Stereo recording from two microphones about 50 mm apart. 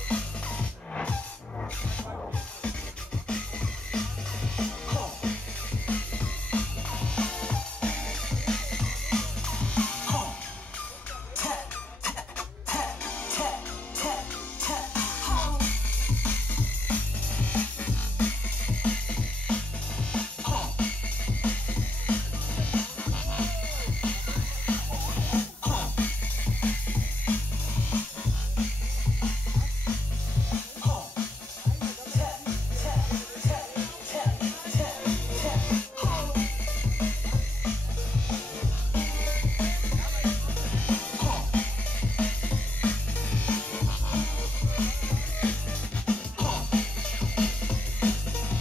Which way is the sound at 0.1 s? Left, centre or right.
Left.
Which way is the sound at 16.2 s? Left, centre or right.
Left.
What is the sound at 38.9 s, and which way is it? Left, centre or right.
Music, left.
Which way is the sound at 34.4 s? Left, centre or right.
Left.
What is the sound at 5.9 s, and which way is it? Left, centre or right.
Music, left.